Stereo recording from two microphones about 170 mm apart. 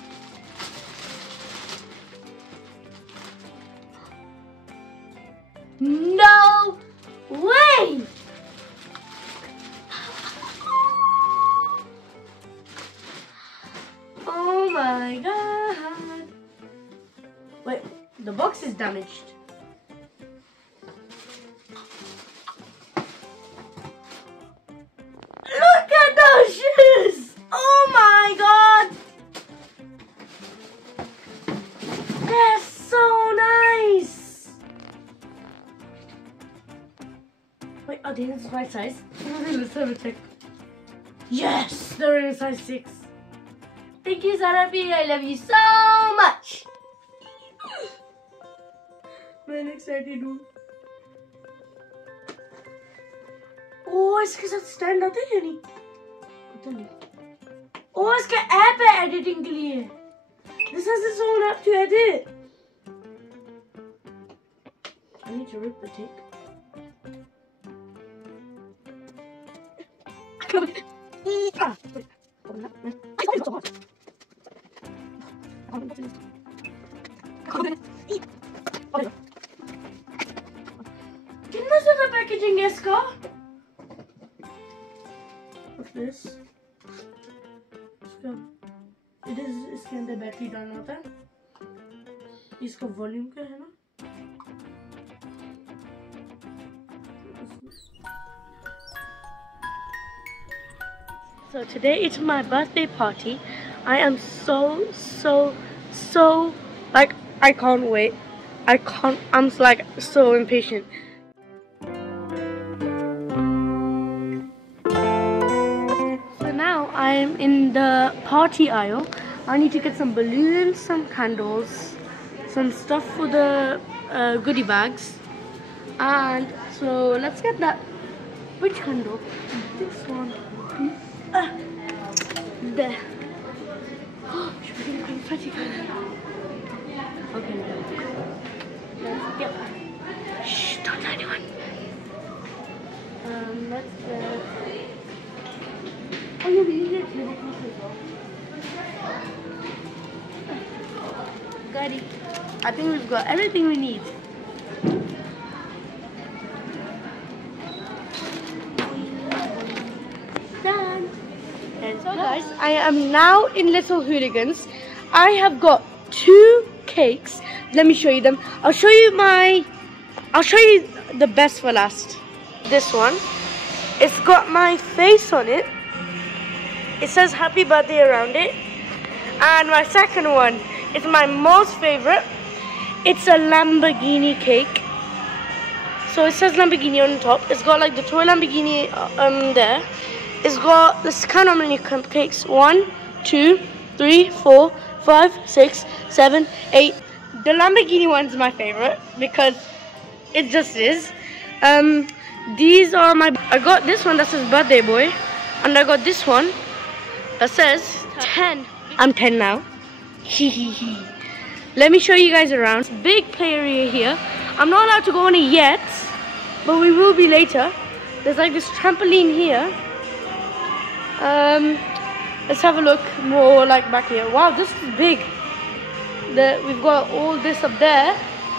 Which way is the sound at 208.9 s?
5° left (ahead or behind).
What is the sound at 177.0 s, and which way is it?
Speech, centre (ahead or behind).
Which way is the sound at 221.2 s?
5° right (ahead or behind).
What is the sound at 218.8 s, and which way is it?
A man's voice, 5° right (ahead or behind).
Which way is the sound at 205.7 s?
10° left (ahead or behind).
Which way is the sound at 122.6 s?
5° left (ahead or behind).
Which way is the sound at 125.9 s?
5° right (ahead or behind).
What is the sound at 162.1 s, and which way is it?
A woman's voice, 5° left (ahead or behind).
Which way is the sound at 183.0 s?
10° left (ahead or behind).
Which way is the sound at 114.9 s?
Centre (ahead or behind).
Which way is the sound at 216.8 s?
15° right (ahead or behind).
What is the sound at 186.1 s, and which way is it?
Speech, 5° left (ahead or behind).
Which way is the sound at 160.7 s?
20° right (ahead or behind).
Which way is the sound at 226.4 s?
5° right (ahead or behind).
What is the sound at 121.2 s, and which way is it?
A woman's voice, 10° left (ahead or behind).